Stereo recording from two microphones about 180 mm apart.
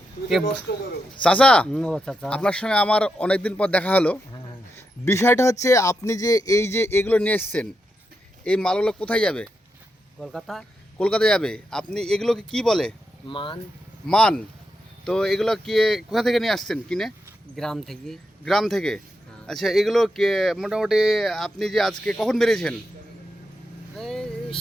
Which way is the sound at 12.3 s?
5° left (ahead or behind).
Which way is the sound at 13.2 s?
30° left (ahead or behind).